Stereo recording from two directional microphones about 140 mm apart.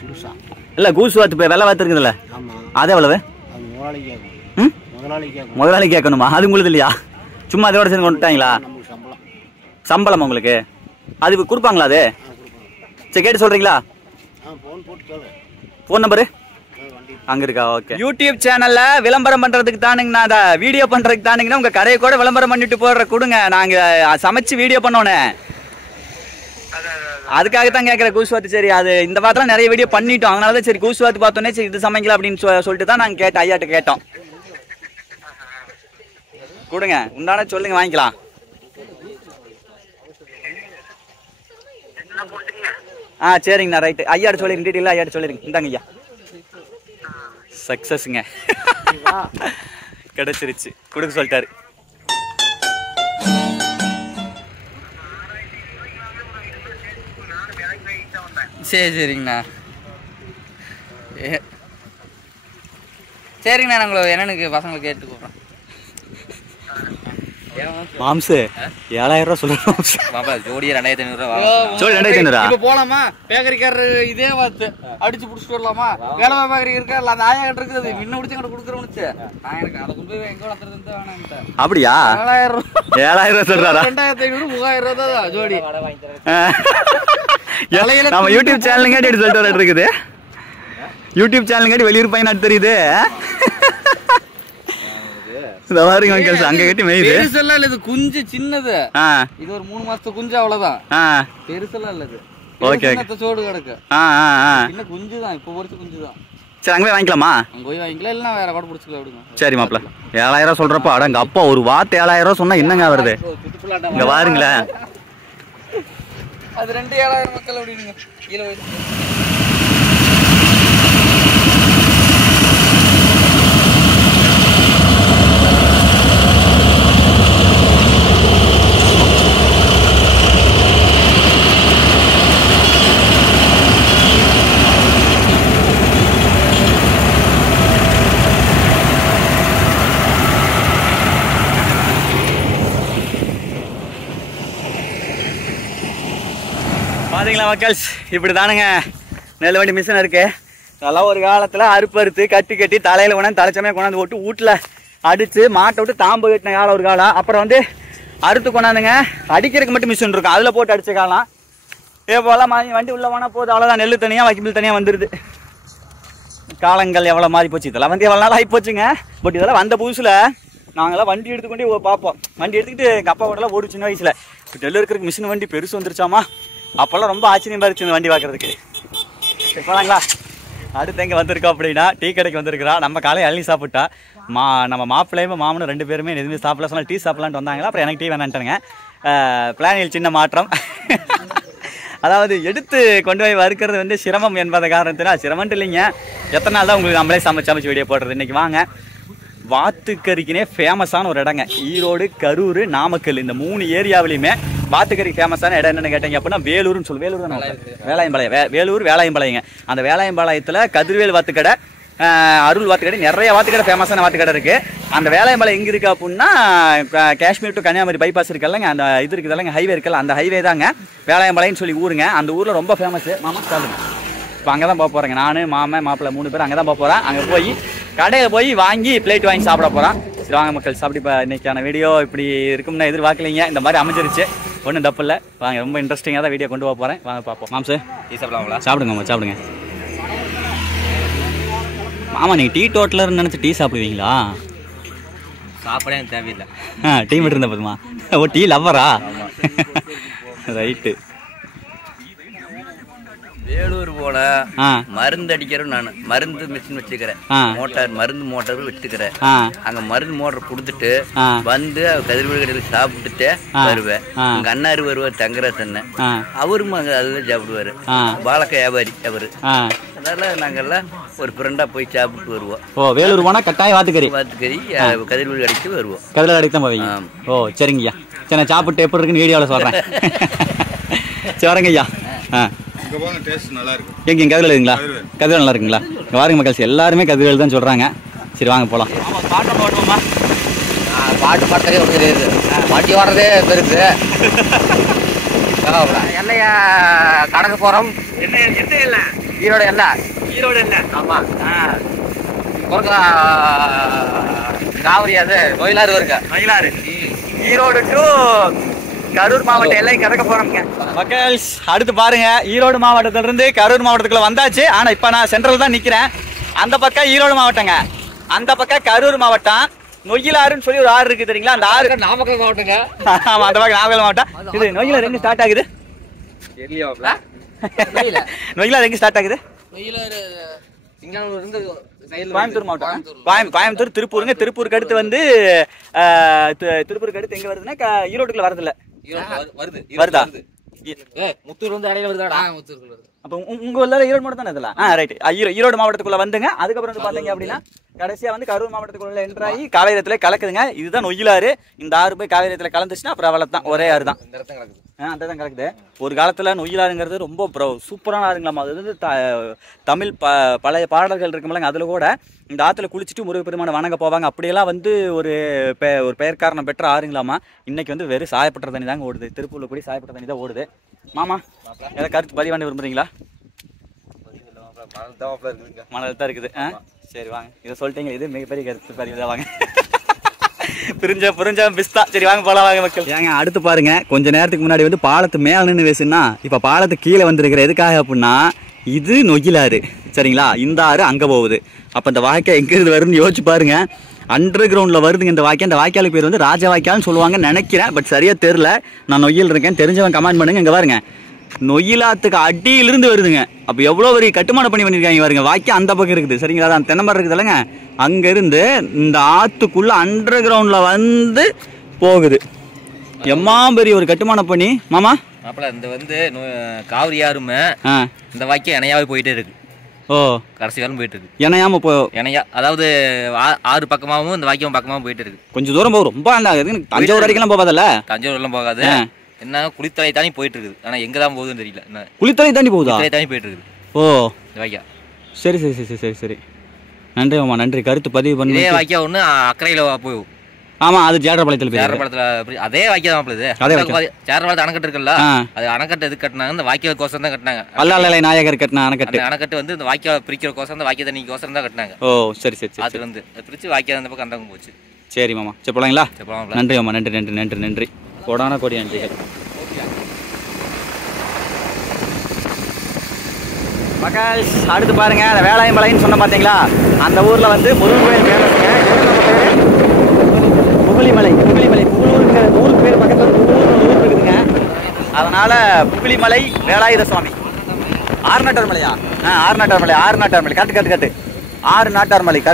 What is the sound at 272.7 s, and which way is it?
Speech, 30° right (ahead or behind).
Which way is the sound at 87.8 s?
25° left (ahead or behind).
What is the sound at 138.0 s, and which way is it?
Vehicle, 25° left (ahead or behind).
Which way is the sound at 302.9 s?
5° right (ahead or behind).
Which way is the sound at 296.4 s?
10° right (ahead or behind).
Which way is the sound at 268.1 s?
15° left (ahead or behind).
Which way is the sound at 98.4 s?
35° left (ahead or behind).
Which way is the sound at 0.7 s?
10° left (ahead or behind).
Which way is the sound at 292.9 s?
10° right (ahead or behind).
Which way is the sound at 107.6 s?
35° left (ahead or behind).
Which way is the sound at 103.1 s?
30° left (ahead or behind).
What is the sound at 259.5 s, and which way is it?
A man's voice, 10° left (ahead or behind).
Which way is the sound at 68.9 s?
5° left (ahead or behind).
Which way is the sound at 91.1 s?
15° left (ahead or behind).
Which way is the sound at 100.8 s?
10° left (ahead or behind).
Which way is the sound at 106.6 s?
15° left (ahead or behind).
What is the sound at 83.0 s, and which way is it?
A man's voice, 15° left (ahead or behind).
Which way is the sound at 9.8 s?
15° left (ahead or behind).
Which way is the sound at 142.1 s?
55° right (ahead or behind).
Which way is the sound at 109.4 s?
10° left (ahead or behind).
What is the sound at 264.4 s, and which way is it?
A man's voice, 10° left (ahead or behind).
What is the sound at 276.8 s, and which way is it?
A man's voice, 10° left (ahead or behind).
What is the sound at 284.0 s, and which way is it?
A man's voice, 5° left (ahead or behind).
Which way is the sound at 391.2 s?
Centre (ahead or behind).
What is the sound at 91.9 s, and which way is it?
Speech, 25° left (ahead or behind).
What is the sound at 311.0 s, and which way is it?
Speech, centre (ahead or behind).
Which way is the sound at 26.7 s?
5° right (ahead or behind).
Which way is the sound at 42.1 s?
10° right (ahead or behind).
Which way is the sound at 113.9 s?
15° left (ahead or behind).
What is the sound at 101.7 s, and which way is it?
Speech, 30° left (ahead or behind).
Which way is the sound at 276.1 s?
30° right (ahead or behind).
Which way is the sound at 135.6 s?
40° left (ahead or behind).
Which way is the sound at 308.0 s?
10° right (ahead or behind).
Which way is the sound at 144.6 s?
60° left (ahead or behind).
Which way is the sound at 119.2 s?
10° left (ahead or behind).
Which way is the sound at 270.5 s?
15° left (ahead or behind).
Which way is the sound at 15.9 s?
15° left (ahead or behind).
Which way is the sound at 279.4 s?
5° left (ahead or behind).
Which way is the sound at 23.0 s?
Centre (ahead or behind).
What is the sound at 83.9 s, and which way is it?
Speech, 30° left (ahead or behind).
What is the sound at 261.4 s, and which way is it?
A man's voice, 15° left (ahead or behind).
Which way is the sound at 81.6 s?
20° left (ahead or behind).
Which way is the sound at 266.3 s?
10° left (ahead or behind).